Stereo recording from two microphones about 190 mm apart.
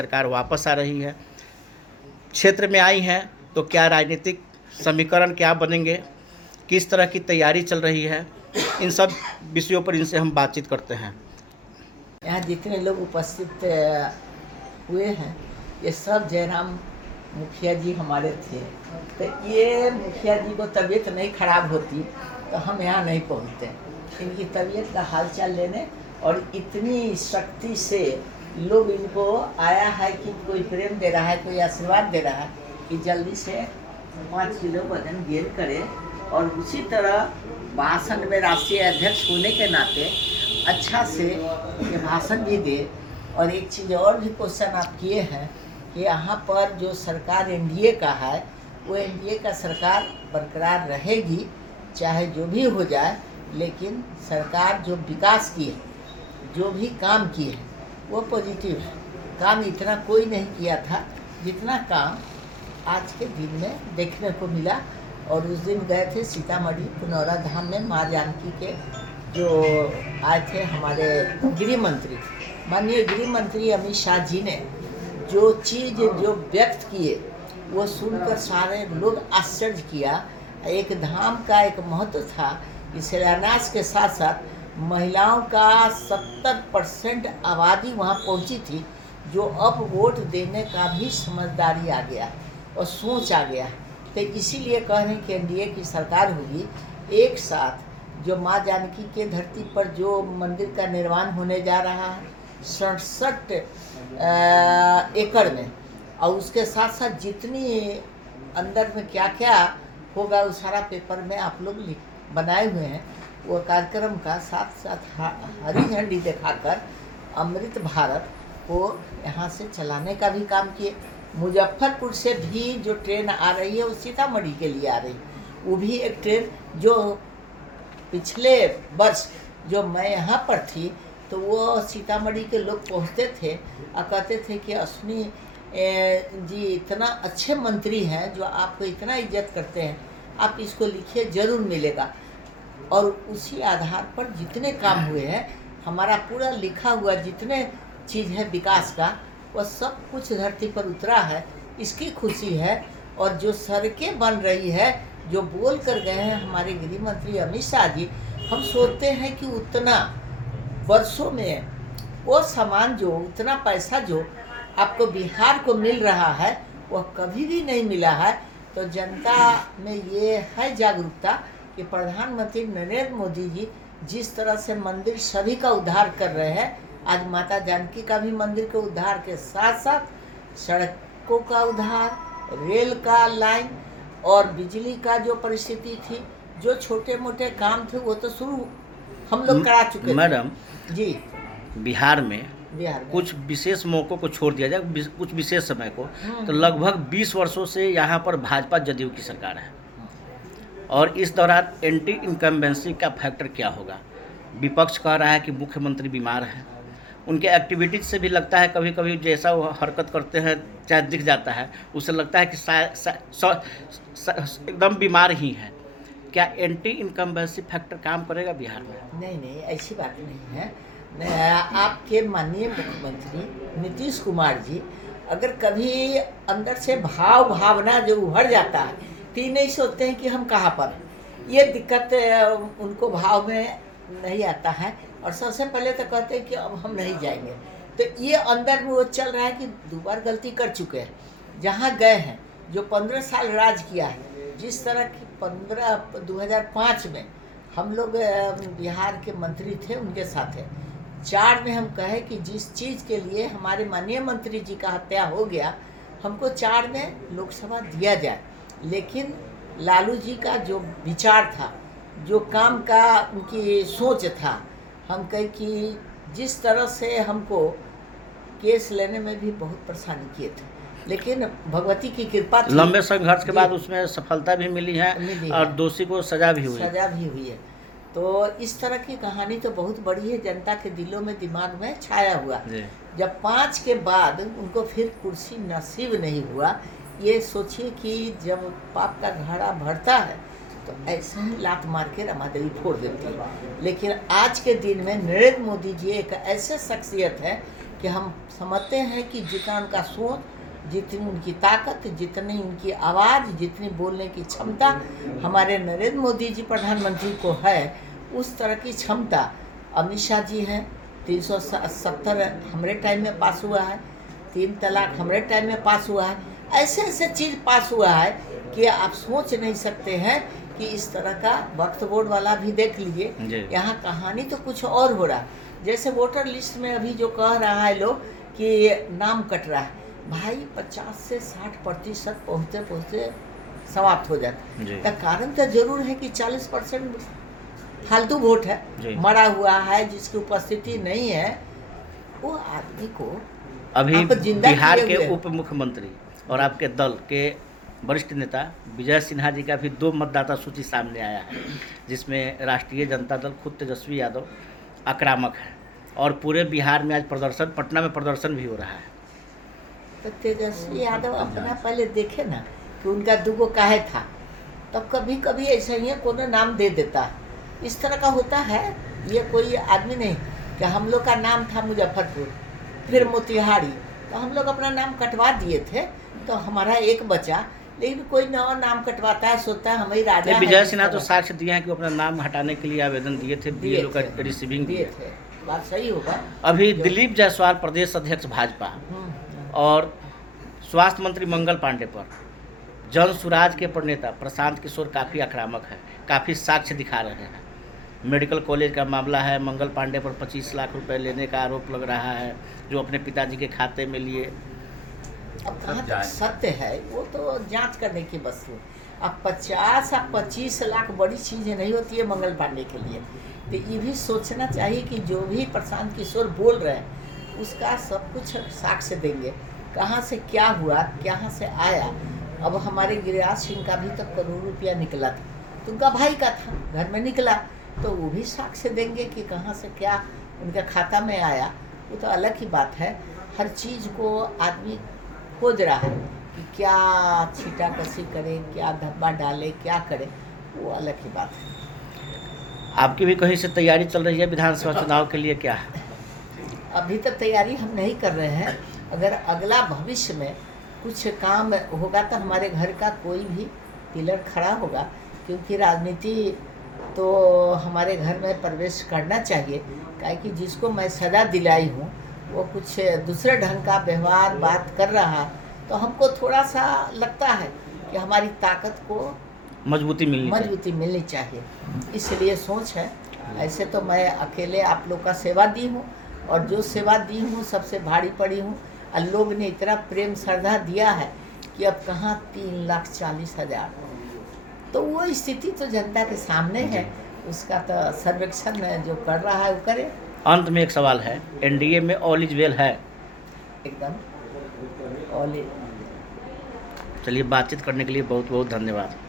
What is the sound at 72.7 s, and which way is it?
Speech, 30° right (ahead or behind).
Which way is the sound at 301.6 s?
30° right (ahead or behind).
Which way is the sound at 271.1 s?
35° right (ahead or behind).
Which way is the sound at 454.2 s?
35° right (ahead or behind).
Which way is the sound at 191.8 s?
25° right (ahead or behind).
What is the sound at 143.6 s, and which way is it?
A woman's voice, 30° right (ahead or behind).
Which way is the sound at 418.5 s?
35° right (ahead or behind).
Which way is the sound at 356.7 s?
25° right (ahead or behind).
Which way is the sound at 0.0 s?
20° right (ahead or behind).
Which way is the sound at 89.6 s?
30° right (ahead or behind).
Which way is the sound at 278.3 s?
35° right (ahead or behind).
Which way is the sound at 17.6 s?
30° right (ahead or behind).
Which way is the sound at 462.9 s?
35° right (ahead or behind).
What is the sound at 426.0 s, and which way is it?
A woman's voice, 35° right (ahead or behind).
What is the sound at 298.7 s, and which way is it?
Speech, 35° right (ahead or behind).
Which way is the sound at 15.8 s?
30° right (ahead or behind).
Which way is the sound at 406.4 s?
35° right (ahead or behind).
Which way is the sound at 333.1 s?
35° right (ahead or behind).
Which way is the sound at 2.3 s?
20° right (ahead or behind).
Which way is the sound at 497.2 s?
25° right (ahead or behind).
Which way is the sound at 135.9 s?
35° right (ahead or behind).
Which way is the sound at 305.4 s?
35° right (ahead or behind).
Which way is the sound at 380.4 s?
30° right (ahead or behind).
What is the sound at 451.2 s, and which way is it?
A woman's voice, 35° right (ahead or behind).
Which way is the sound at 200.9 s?
25° right (ahead or behind).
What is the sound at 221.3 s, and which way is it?
Speech, 30° right (ahead or behind).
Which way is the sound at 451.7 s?
35° right (ahead or behind).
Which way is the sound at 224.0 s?
35° right (ahead or behind).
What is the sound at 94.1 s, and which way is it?
Speech, 25° right (ahead or behind).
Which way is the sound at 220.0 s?
30° right (ahead or behind).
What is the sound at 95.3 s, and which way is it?
Speech, 25° right (ahead or behind).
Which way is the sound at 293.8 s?
30° right (ahead or behind).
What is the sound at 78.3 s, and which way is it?
A woman's voice, 30° right (ahead or behind).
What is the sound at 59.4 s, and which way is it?
Speech, 25° right (ahead or behind).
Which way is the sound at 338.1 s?
30° right (ahead or behind).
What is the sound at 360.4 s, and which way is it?
A woman's voice, 35° right (ahead or behind).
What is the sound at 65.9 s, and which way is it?
Speech, 25° right (ahead or behind).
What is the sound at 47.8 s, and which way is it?
Speech, 30° right (ahead or behind).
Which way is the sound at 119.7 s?
25° right (ahead or behind).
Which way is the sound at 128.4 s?
35° right (ahead or behind).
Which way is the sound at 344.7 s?
25° right (ahead or behind).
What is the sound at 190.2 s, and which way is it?
A man's voice, 25° right (ahead or behind).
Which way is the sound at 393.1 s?
25° right (ahead or behind).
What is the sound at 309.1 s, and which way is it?
Speech, 35° right (ahead or behind).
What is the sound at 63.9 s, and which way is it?
Speech, 25° right (ahead or behind).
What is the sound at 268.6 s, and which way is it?
Speech, 30° right (ahead or behind).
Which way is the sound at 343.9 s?
25° right (ahead or behind).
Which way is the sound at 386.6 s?
20° right (ahead or behind).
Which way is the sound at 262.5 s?
35° right (ahead or behind).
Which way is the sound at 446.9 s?
35° right (ahead or behind).